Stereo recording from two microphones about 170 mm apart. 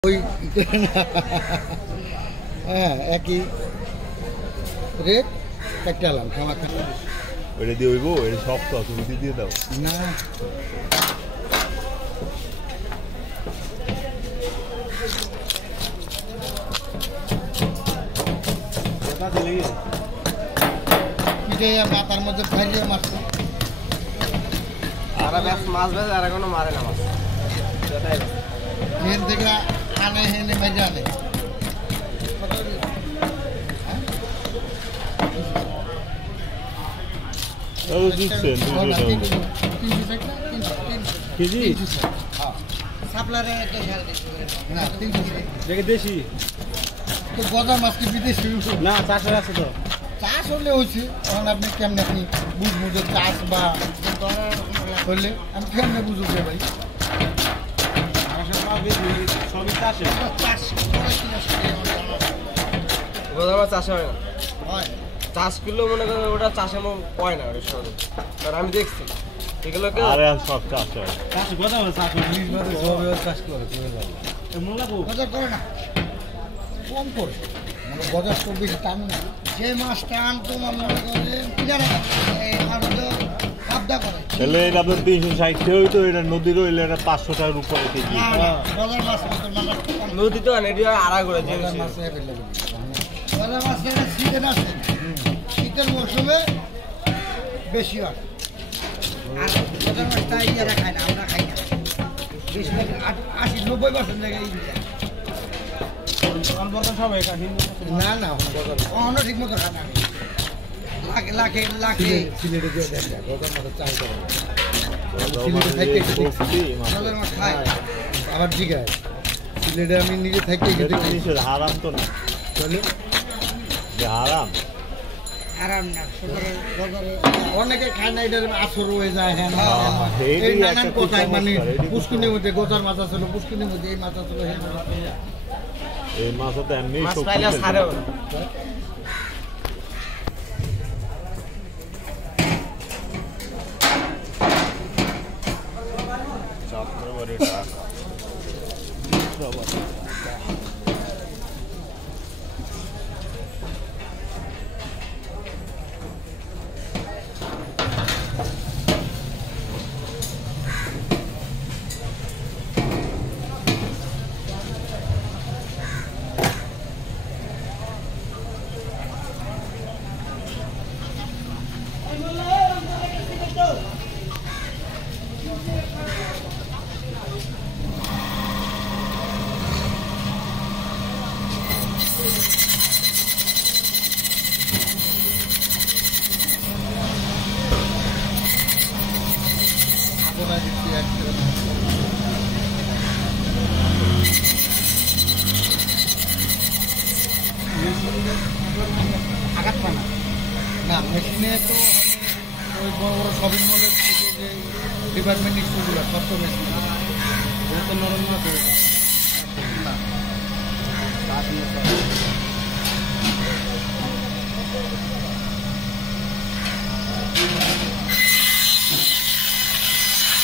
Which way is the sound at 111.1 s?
80° right.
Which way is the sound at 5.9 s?
75° right (ahead or behind).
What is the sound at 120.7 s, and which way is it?
Speech, 20° right (ahead or behind).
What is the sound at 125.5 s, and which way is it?
Speech, 75° right (ahead or behind).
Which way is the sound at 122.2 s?
10° right (ahead or behind).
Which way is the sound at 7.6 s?
15° right (ahead or behind).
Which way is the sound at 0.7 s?
40° right (ahead or behind).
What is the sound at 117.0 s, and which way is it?
Speech, 75° right (ahead or behind).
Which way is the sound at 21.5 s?
50° right (ahead or behind).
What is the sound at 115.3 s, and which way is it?
Speech, 10° right (ahead or behind).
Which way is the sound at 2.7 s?
45° right (ahead or behind).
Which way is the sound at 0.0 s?
70° right (ahead or behind).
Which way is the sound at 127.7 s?
90° right.